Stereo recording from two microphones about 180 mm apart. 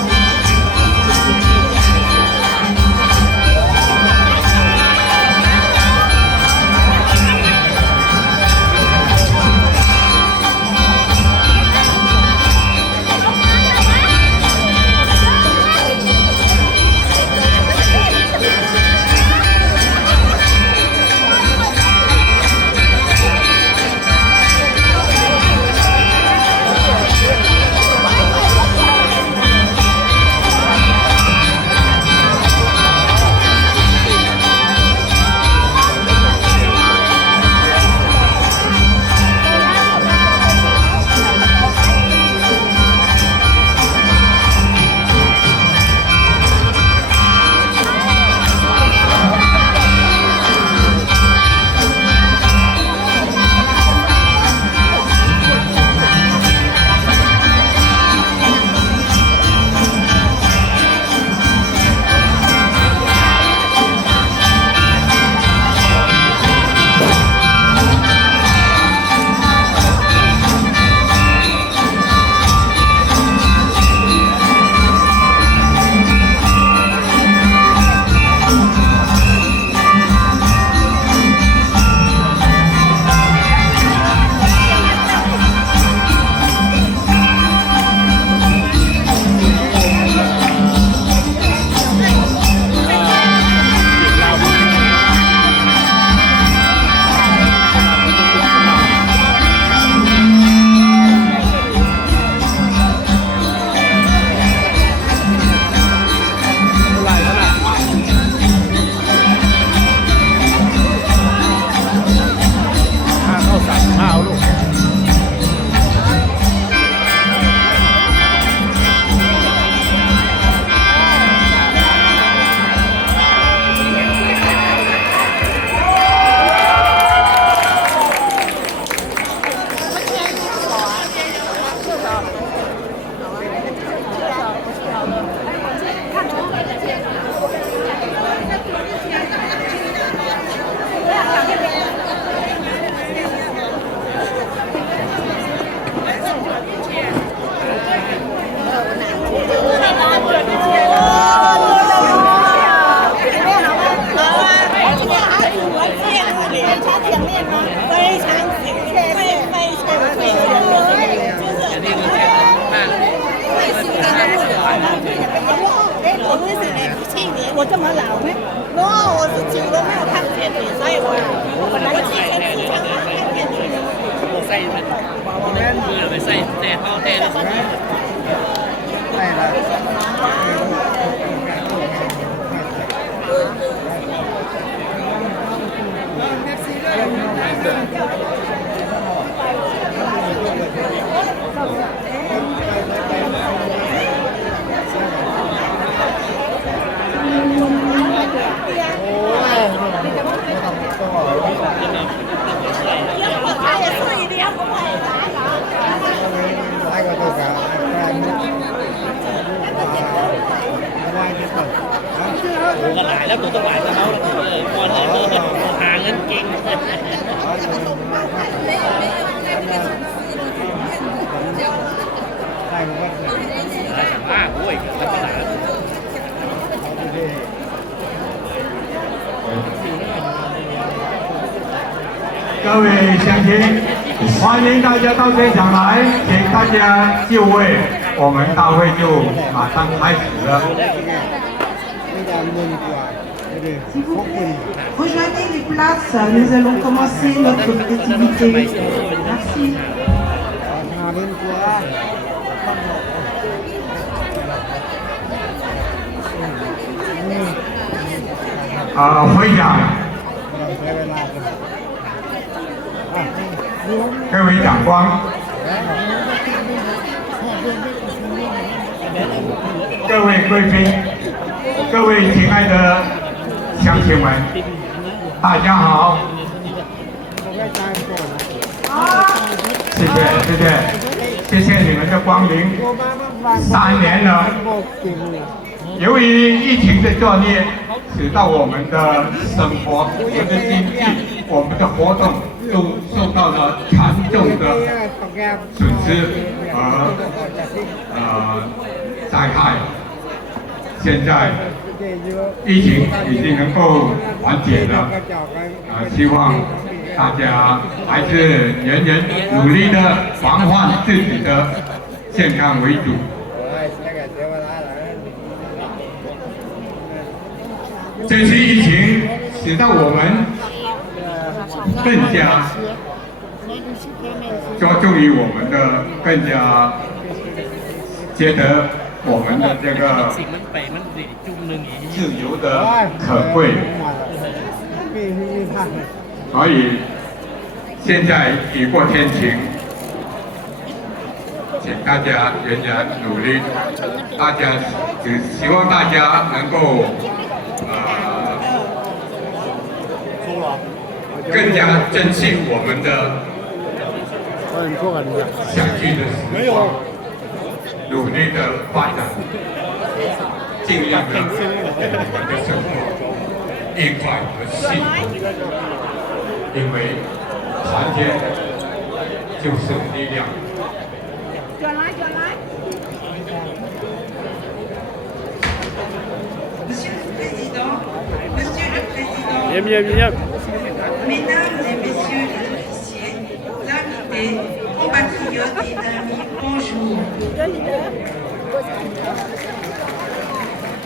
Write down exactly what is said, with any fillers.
我这么老呢？哦，我是久了没有看电视，所以我我本来之前经常看电视。我ใส่มันมือไปใส่แต่เข้าแต่ละคนใช่ละ ดูกันหลายแล้วตัวต้องหลายแล้วเขาเลยพอเลยหาเงินเก่งใช่ผมว่ามากโอ้ยธรรมดา各位乡亲，欢迎大家到现场来，请大家就位，我们大会就马上开始了。Rejoignez les places, nous allons commencer notre activité. Merci. À, 会长，各位长官，各位贵宾，各位亲爱的乡亲们，大家好。谢谢谢谢谢谢你们的光临，三年了。由于疫情的作孽，使到我们的生活、我们的经济、我们的活动都受到了惨重的损失和呃灾害。现在疫情已经能够缓解了，啊、呃，希望大家还是人人努力的防范自己的健康为主。这次疫情使到我们更加着重于我们的，更加觉得我们的这个自由的可贵，所以现在雨过天晴，请大家仍然努力，大家只希望大家能够呃更加珍惜我们的相聚的时光，努力的发展，尽量的我们的生活愉快和幸福，因为团结就是力量。Monsieur le Président, Monsieur le Président, bien, bien, bien. Mesdames et Messieurs les officiers, invités, compatriotes et amis, bonjour.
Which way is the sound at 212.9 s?
40° left (ahead or behind).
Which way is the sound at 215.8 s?
50° left (ahead or behind).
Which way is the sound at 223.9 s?
55° left (ahead or behind).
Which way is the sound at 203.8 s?
15° left (ahead or behind).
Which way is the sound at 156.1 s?
40° right (ahead or behind).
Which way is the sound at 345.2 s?
70° left (ahead or behind).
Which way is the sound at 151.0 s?
5° right (ahead or behind).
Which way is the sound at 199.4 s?
30° left (ahead or behind).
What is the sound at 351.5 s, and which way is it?
A man's voice, 70° left (ahead or behind).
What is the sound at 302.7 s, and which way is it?
A man's voice, 70° left (ahead or behind).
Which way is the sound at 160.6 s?
50° right (ahead or behind).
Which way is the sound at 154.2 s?
20° right (ahead or behind).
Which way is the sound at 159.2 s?
35° right (ahead or behind).